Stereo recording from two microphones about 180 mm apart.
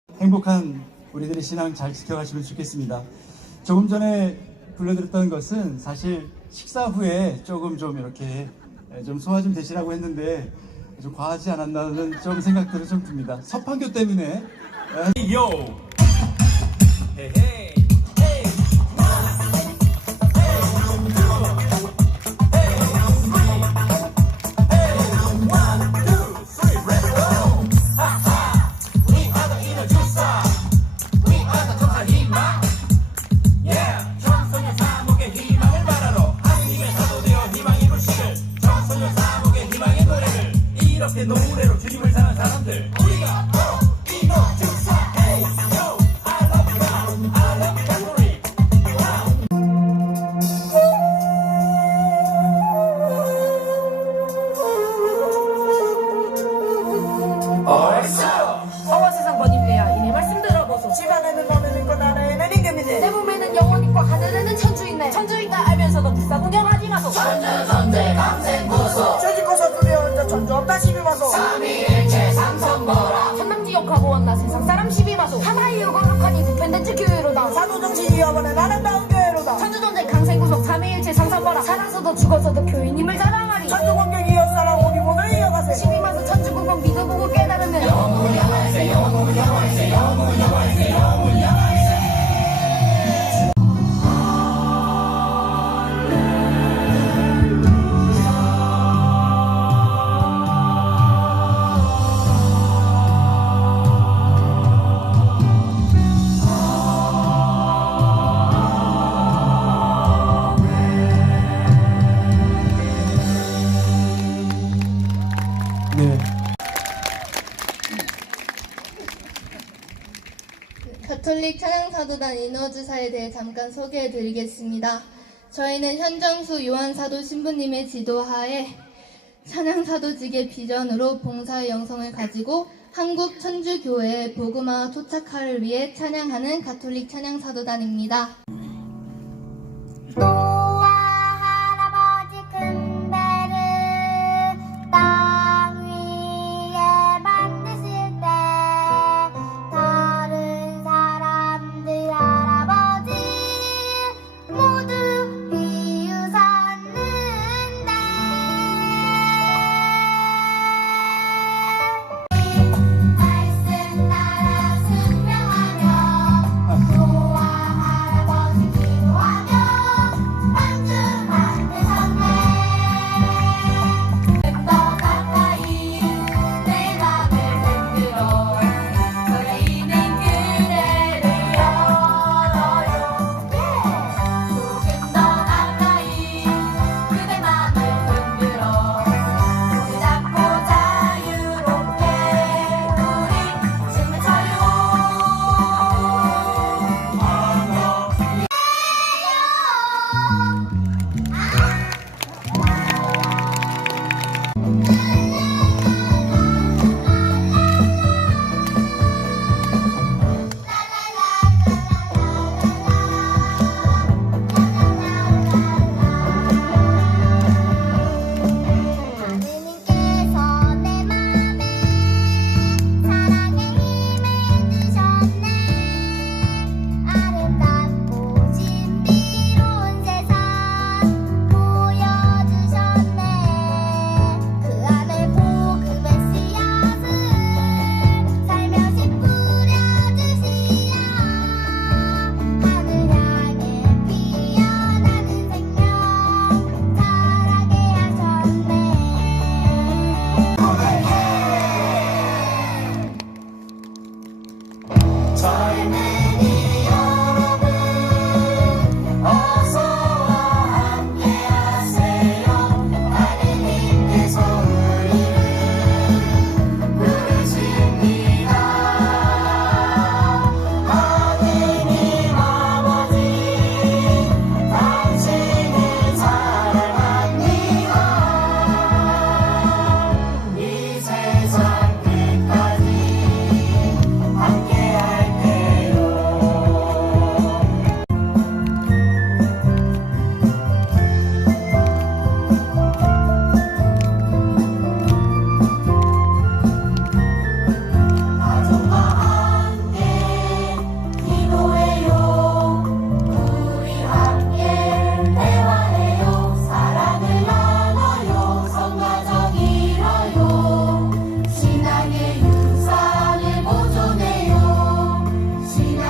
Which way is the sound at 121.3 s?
70° left (ahead or behind).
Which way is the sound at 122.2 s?
65° left (ahead or behind).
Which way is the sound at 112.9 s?
25° left (ahead or behind).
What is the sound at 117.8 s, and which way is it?
Applause, 35° right (ahead or behind).